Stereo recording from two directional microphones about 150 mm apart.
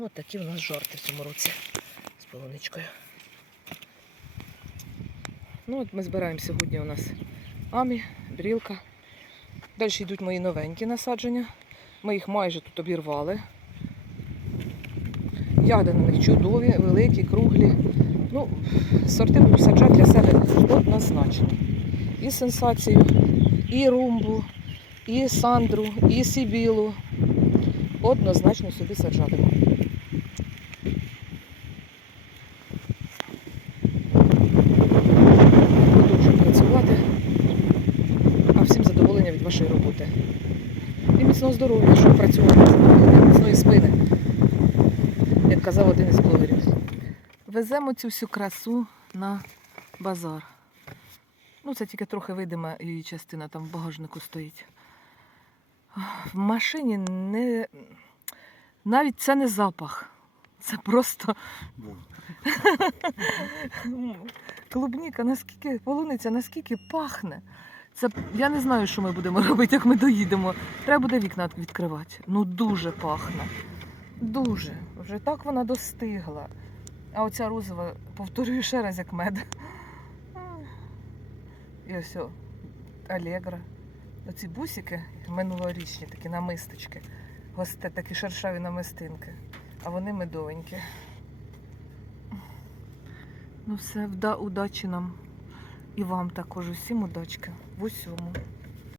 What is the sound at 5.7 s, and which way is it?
Speech, 5° left (ahead or behind).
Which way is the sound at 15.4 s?
10° left (ahead or behind).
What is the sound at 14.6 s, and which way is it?
Clip-clop, 45° left (ahead or behind).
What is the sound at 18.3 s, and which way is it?
Speech, centre (ahead or behind).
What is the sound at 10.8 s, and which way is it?
Speech, 10° left (ahead or behind).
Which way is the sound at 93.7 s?
10° left (ahead or behind).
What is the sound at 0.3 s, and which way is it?
Speech, centre (ahead or behind).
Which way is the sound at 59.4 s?
10° left (ahead or behind).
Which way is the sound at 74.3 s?
20° left (ahead or behind).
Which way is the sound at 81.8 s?
15° left (ahead or behind).